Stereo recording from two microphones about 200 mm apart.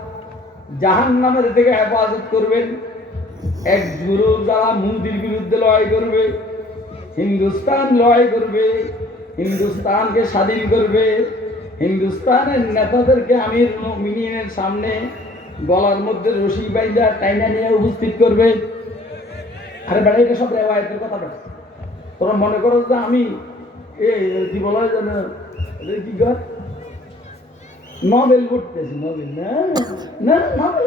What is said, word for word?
জাহান্নামের থেকে হেফাজত করবেন। এক গুরু যারা মোদির বিরুদ্ধে লড়াই করবে, হিন্দুস্তান লড়াই করবে, হিন্দুস্তানকে স্বাধীন করবে, হিন্দুস্তানের নেতাদেরকে আমির মুমিনের সামনে গলার মধ্যে রশি বাইজা টাইনা নিয়ে উপস্থিত করবে। আরে বেড়া, এটা সব রেওয়ায়তের কথা বেড়া। তোরা মনে করো যে আমি এই কি বলা হয় জানো, কি কর নবেল পড়তেছি, নবেল না না নবেল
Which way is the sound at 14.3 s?
45° left (ahead or behind).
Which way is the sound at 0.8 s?
45° left (ahead or behind).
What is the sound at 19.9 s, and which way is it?
Speech, 45° left (ahead or behind).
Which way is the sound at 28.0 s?
40° left (ahead or behind).